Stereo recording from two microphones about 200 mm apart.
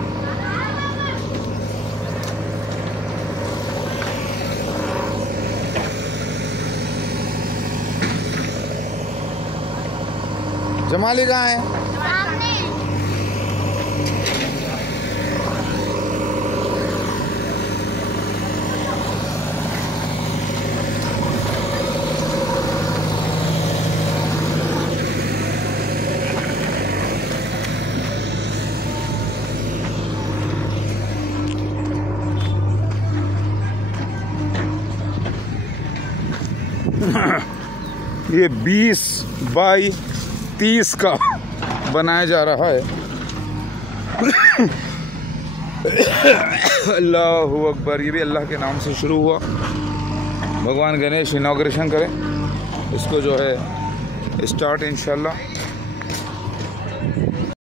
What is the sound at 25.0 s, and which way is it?
Vehicle, 55° right (ahead or behind).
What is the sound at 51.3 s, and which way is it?
Speech, 5° left (ahead or behind).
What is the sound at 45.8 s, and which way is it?
Speech, 25° left (ahead or behind).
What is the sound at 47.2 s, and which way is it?
Speech, 15° left (ahead or behind).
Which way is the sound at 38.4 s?
10° left (ahead or behind).